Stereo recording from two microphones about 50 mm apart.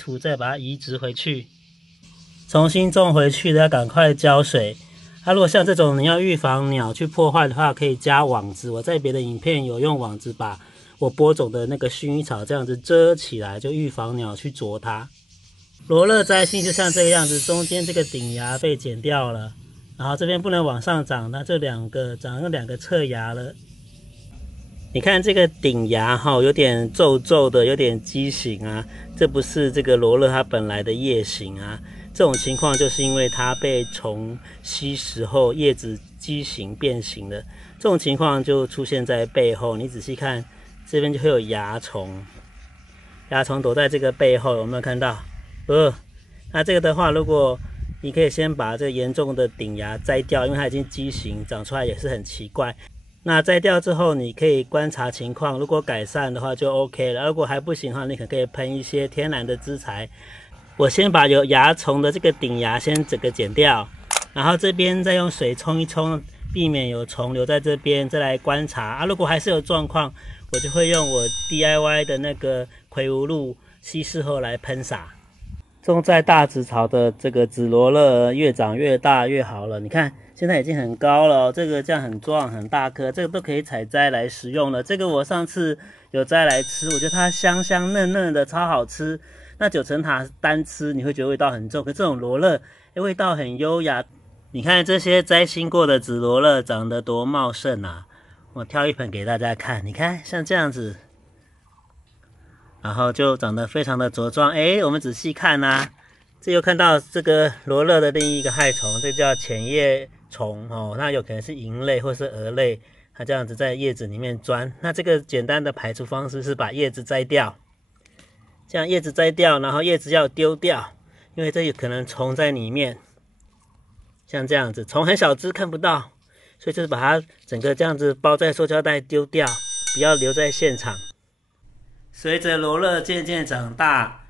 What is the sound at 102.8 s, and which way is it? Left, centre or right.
Speech, centre.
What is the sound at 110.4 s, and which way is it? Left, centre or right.
Speech, centre.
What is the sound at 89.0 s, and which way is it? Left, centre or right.
Speech, right.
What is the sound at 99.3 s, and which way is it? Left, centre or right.
Speech, right.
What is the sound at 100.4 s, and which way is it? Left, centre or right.
A man's voice, centre.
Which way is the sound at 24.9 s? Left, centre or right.
Centre.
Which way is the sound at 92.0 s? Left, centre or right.
Right.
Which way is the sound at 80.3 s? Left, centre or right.
Right.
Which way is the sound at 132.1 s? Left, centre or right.
Centre.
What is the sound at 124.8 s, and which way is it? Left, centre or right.
Speech, right.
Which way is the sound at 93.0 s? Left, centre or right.
Centre.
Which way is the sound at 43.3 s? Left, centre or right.
Centre.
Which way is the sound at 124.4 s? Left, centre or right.
Centre.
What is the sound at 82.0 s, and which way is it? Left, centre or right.
Speech, centre.